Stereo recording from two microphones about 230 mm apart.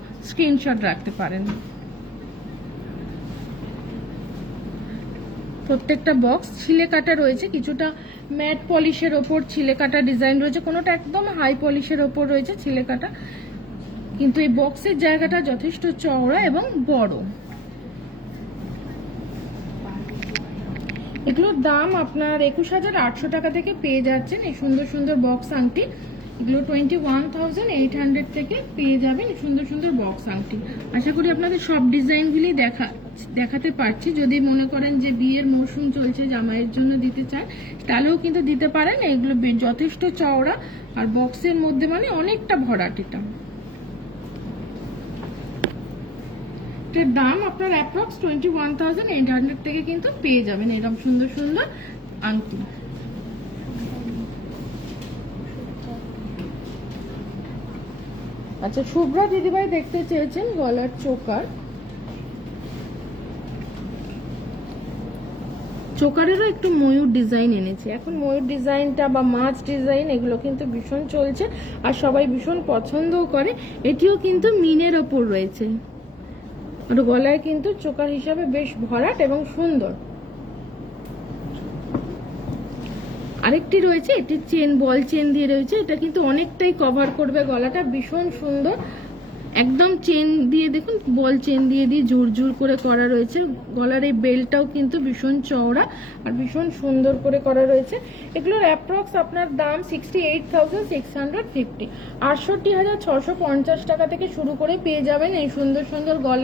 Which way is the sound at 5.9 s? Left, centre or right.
Right.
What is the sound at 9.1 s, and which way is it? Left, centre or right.
A woman's voice, right.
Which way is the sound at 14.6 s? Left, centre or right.
Right.